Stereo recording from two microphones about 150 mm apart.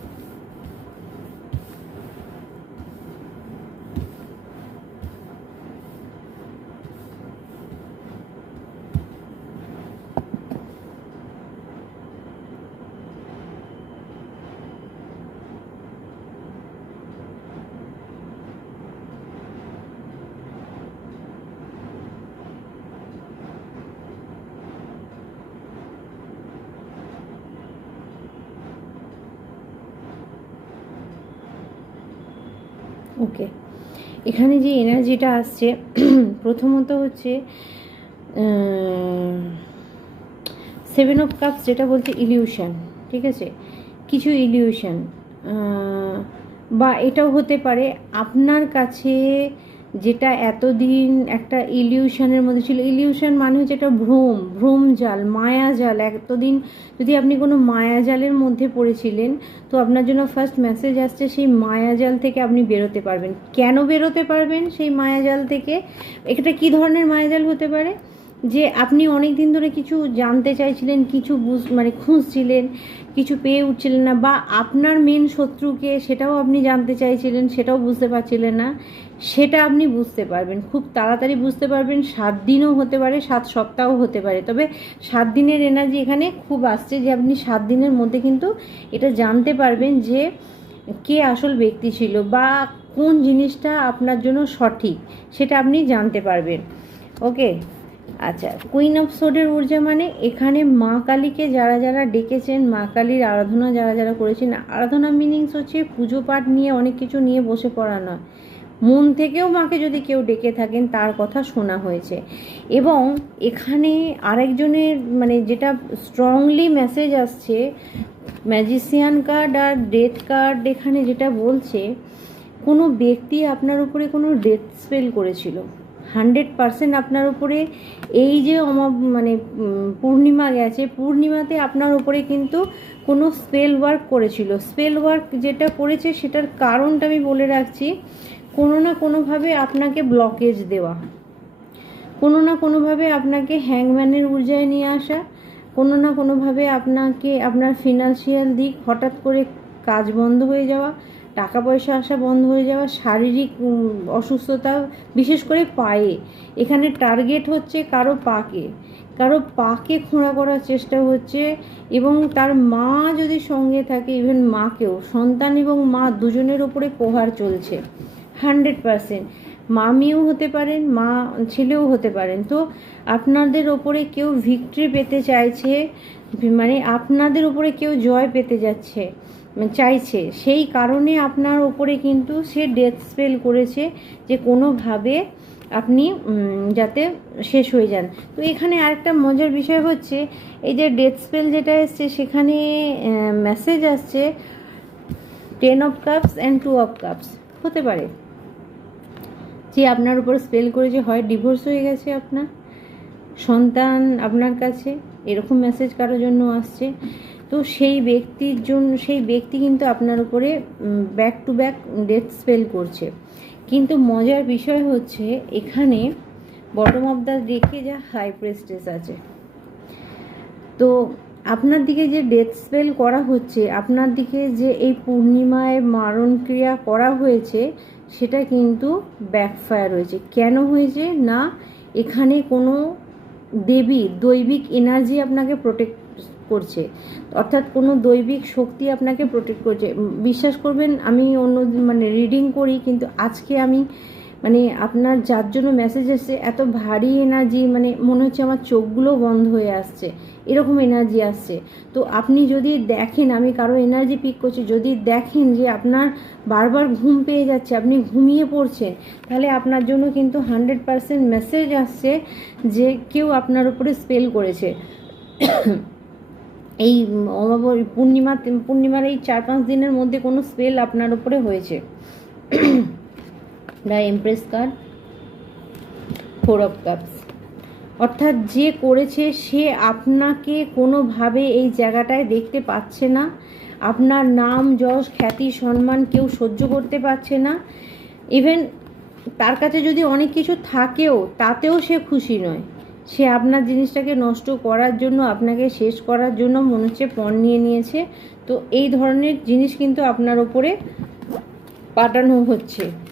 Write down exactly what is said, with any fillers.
ওকে, এখানে যে এনার্জিটা আসছে প্রথমত হচ্ছে সেভেন অফ কাপস, যেটা বলছে ইলিউশন, ঠিক আছে, কিছু ইলিউশন, বা এটাও হতে পারে আপনার কাছে যেটা এতদিন একটা ইলিউশনের মধ্যে ছিল। ইলিউশন মানে হচ্ছে একটা ভ্রম, ভ্রমজাল, মায়াজাল। এতদিন যদি আপনি কোনো মায়াজালের মধ্যে পড়েছিলেন, তো আপনার জন্য ফার্স্ট মেসেজ আসছে সেই মায়াজাল থেকে আপনি বেরোতে পারবেন। কেন বেরোতে পারবেন সেই মায়াজাল থেকে? এটা কী ধরনের মায়াজাল হতে পারে? যে আপনি অনেক দিন ধরে কিছু জানতে চাইছিলেন, কিছু বুঝ মানে খুঁজছিলেন, কিছু পেয়ে উঠছিলেন না, বা আপনার মেন শত্রুকে সেটাও আপনি জানতে চাইছিলেন, সেটাও বুঝতে পারছিলেন না, সেটা আপনি বুঝতে পারবেন, খুব তাড়াতাড়ি বুঝতে পারবেন। সাত দিনও হতে পারে, সাত সপ্তাহ হতে পারে, তবে সাত দিনের এনার্জি এখানে খুব আসছে, যে আপনি সাত দিনের মধ্যে কিন্তু এটা জানতে পারবেন যে কে আসল ব্যক্তি ছিল, বা কোন জিনিসটা আপনার জন্য সঠিক সেটা আপনি জানতে পারবেন। ওকে, আচ্ছা, কুইন অফ সোর্ডের ঊর্জা মানে এখানে মা কালীকে যারা যারা ডেকেছেন, মা কালীর আরাধনা যারা যারা করেছেন, আরাধনা মিনিংস হচ্ছে পুজো পাঠ নিয়ে অনেক কিছু নিয়ে বসে পড়া নয়, মন থেকেও মাকে যদি কেউ ডেকে থাকেন তার কথা শোনা হয়েছে। এবং এখানে আরেকজনের মানে যেটা স্ট্রংলি মেসেজ আসছে, ম্যাজিশিয়ান কার্ড আর ডেথ কার্ড এখানে যেটা বলছে, কোনো ব্যক্তি আপনার উপরে কোনো ডেথ স্পেল করেছিল, হান্ড্রেড পারসেন্ট আপনার উপরে। এই যে মানে পূর্ণিমা গেছে, পূর্ণিমাতে আপনার উপরে কিন্তু কোনো স্পেল ওয়ার্ক করেছিল। স্পেল ওয়ার্ক যেটা করেছে সেটার কারণটা আমি বলে রাখছি, কোনো না কোনোভাবে আপনাকে ব্লকেজ দেওয়া, কোনো না কোনোভাবে আপনাকে হ্যাংম্যানের ঊর্জায় নিয়ে আসা, কোনো না কোনোভাবে আপনাকে আপনার ফিনান্সিয়াল দিক হঠাৎ করে কাজ বন্ধ হয়ে যাওয়া, টাকা পয়সা আসা বন্ধ হয়ে যাওয়া, শারীরিক অসুস্থতা, বিশেষ করে পায়ে। এখানে টার্গেট হচ্ছে কারো পাকে। কারো পাকে খোঁড়া করার চেষ্টা হচ্ছে, এবং তার মা যদি সঙ্গে থাকে, ইভেন মাকেও, সন্তান এবং মা দুজনের ওপরে প্রহার চলছে হান্ড্রেড পারসেন্ট। মামিও হতে পারেন, মা ছেলেও হতে পারেন। তো আপনাদের ওপরে কেউ ভিক্টরি পেতে চাইছে, মানে আপনাদের ওপরে কেউ জয় পেতে যাচ্ছে চাইছে, সেই কারণে আপনার ওপরে কিন্তু সে ডেথ স্পেল করেছে যে কোনোভাবে আপনি যাতে শেষ হয়ে যান। তো এখানে আরেকটা মজার বিষয় হচ্ছে, এই যে ডেথ স্পেল যেটা এসছে সেখানে মেসেজ আসছে ten of cups and two of cups. হতে পারে যে আপনার উপর স্পেল করেছে, হয় ডিভোর্স হয়ে গেছে আপনার, সন্তান আপনার কাছে, এরকম মেসেজ কারোর জন্য আসছে। তো সেই ব্যক্তির জন্য, সেই ব্যক্তি কিন্তু আপনার উপরে back to back death spell করছে। কিন্তু মজার বিষয় হচ্ছে এখানে বটম অফ দ্য ডেকে যা হাই প্রেস্টেস আছে, তো আপনার দিকে যে ডেথ স্পেল করা হচ্ছে, আপনার দিকে যে এই পূর্ণিমায় মারণ ক্রিয়া করা হয়েছে, সেটা কিন্তু ব্যাকফায়ার হয়েছে। কেন হয়েছে না, এখানে কোনো দেবী দৈবিক এনার্জি আপনাকে প্রোটেক্ট করছে, অর্থাৎ কোনো দৈবিক শক্তি আপনাকে প্রোটেক্ট করছে। বিশ্বাস করবেন, আমি অন্য মানে রিডিং করি, কিন্তু আজকে আমি মানে আপনার যার জন্য মেসেজ এসছে, এত ভারী এনার্জি, মানে মনে হচ্ছে আমার চোখগুলো বন্ধ হয়ে আসছে, এরকম এনার্জি আসছে। তো আপনি যদি দেখেন, আমি কারো এনার্জি পিক করছি, যদি দেখেন যে আপনার বারবার ঘুম পেয়ে যাচ্ছে, আপনি ঘুমিয়ে পড়ছেন, তাহলে আপনার জন্য কিন্তু হান্ড্রেড পারসেন্ট মেসেজ আসছে যে কেউ আপনার উপরে স্পেল করেছে। এই পূর্ণিমা পূর্ণিমার এই চার পাঁচ দিনের মধ্যে কোনো স্পেল আপনার উপরে হয়েছে। The empress card, four of cups, অর্থাৎ যে করেছে সে আপনাকে কোনোভাবে এই জায়গাটায় দেখতে পাচ্ছে না, আপনার নাম যশ খ্যাতি সম্মান কেউ সহ্য করতে পারছে না। ইভেন তার কাছে যদি অনেক কিছু থাকেও, তাতেও সে খুশি নয়। সে আপনার জিনিসটাকে নষ্ট করার জন্য, আপনাকে শেষ করার জন্য মনে হচ্ছে পণ নিয়ে নিয়েছে। তো এই ধরনের জিনিস কিন্তু আপনার ওপরে পাঠানো হচ্ছে।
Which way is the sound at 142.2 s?
25° left (ahead or behind).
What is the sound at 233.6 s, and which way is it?
A woman's voice, 20° left (ahead or behind).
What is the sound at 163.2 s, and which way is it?
A woman's voice, 25° left (ahead or behind).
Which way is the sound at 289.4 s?
20° left (ahead or behind).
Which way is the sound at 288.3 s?
40° right (ahead or behind).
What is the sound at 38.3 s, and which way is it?
A woman's voice, 25° left (ahead or behind).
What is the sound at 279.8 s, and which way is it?
A woman's voice, 25° left (ahead or behind).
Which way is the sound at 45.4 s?
30° left (ahead or behind).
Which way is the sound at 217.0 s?
25° left (ahead or behind).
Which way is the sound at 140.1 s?
25° left (ahead or behind).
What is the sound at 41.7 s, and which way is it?
A woman's voice, 25° left (ahead or behind).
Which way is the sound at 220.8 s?
20° left (ahead or behind).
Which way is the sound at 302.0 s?
20° left (ahead or behind).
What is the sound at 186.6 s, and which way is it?
A woman's voice, 25° left (ahead or behind).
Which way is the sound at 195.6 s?
20° left (ahead or behind).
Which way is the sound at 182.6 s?
25° left (ahead or behind).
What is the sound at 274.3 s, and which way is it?
A woman's voice, 25° left (ahead or behind).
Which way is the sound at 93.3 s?
20° left (ahead or behind).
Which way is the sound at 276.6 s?
40° right (ahead or behind).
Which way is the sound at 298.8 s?
25° left (ahead or behind).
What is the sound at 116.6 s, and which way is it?
A woman's voice, 25° left (ahead or behind).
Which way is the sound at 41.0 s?
40° right (ahead or behind).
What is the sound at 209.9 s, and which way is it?
A woman's voice, 20° left (ahead or behind).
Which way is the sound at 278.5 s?
25° left (ahead or behind).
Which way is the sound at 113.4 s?
20° left (ahead or behind).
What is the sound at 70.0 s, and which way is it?
A woman's voice, 25° left (ahead or behind).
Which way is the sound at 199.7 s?
25° left (ahead or behind).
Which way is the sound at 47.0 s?
25° left (ahead or behind).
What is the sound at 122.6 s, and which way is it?
A woman's voice, 25° left (ahead or behind).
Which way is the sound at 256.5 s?
25° left (ahead or behind).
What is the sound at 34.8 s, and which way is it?
A woman's voice, 25° left (ahead or behind).